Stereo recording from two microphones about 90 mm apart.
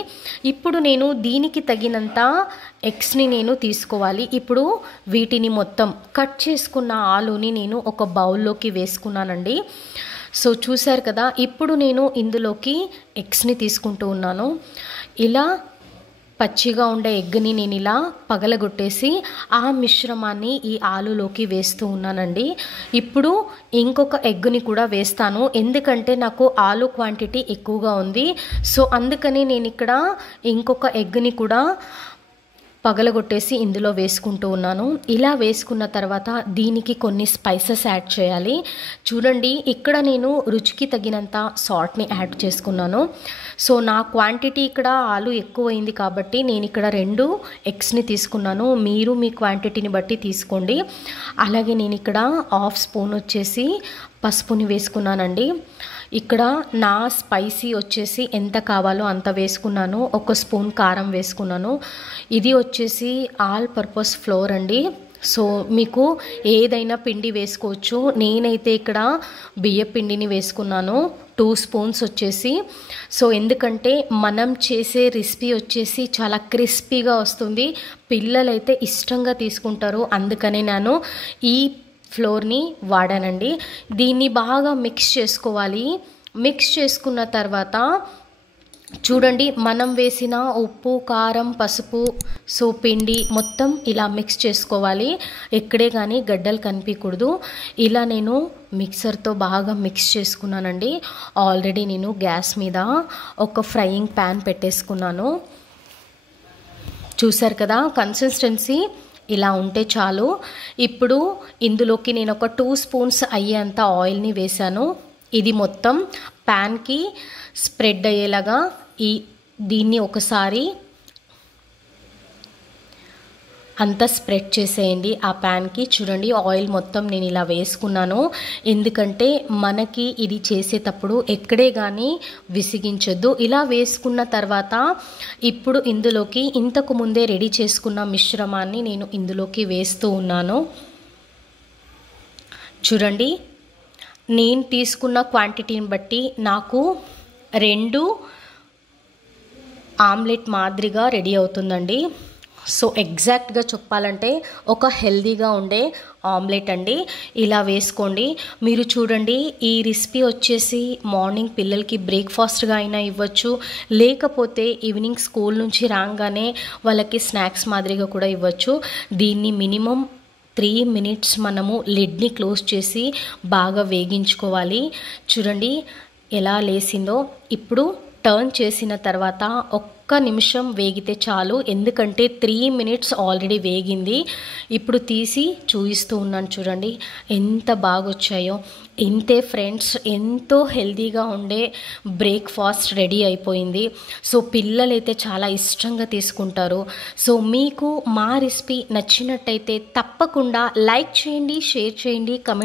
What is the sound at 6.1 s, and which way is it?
A woman's voice, 25° left (ahead or behind).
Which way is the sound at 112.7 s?
10° left (ahead or behind).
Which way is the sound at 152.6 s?
10° right (ahead or behind).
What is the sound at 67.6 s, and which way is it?
A woman's voice, 5° left (ahead or behind).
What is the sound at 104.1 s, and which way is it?
A woman's voice, 40° left (ahead or behind).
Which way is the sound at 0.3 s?
15° left (ahead or behind).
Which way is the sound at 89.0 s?
10° left (ahead or behind).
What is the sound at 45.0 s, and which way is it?
A woman's voice, 10° left (ahead or behind).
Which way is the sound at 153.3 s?
30° right (ahead or behind).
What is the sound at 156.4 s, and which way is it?
A woman's voice, 5° right (ahead or behind).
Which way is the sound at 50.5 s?
5° left (ahead or behind).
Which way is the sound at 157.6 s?
15° left (ahead or behind).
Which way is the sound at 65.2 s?
5° left (ahead or behind).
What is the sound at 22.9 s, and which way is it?
A woman's voice, 10° left (ahead or behind).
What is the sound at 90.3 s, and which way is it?
A woman's voice, 15° left (ahead or behind).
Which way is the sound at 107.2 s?
Centre (ahead or behind).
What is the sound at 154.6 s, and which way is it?
A woman's voice, 55° right (ahead or behind).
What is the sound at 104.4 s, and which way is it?
A woman's voice, 25° left (ahead or behind).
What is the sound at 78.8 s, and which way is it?
A woman's voice, 5° left (ahead or behind).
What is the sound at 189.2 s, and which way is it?
A woman's voice, 10° left (ahead or behind).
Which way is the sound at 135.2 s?
10° left (ahead or behind).